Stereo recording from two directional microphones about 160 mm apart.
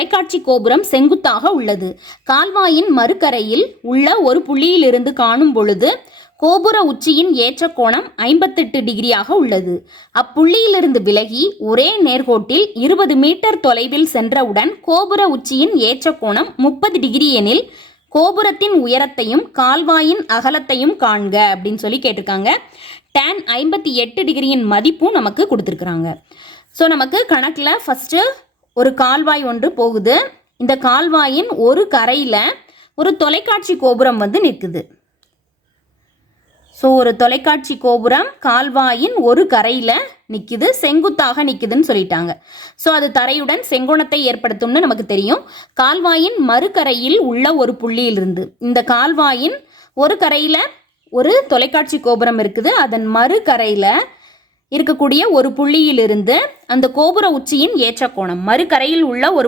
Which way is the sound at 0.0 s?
30° left (ahead or behind).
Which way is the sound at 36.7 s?
15° left (ahead or behind).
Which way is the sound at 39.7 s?
20° left (ahead or behind).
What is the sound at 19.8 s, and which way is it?
A woman's voice, 20° left (ahead or behind).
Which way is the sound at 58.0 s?
5° left (ahead or behind).